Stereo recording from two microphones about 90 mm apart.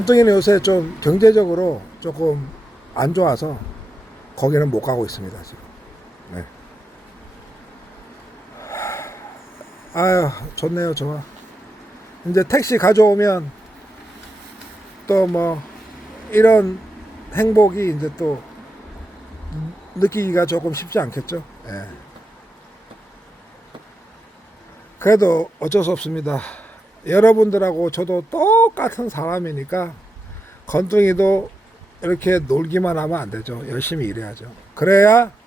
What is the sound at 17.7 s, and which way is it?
Speech, 30° left (ahead or behind).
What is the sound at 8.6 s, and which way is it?
Snort, 30° left (ahead or behind).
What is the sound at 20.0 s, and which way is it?
Speech, 30° left (ahead or behind).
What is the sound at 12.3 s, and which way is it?
Speech, 30° left (ahead or behind).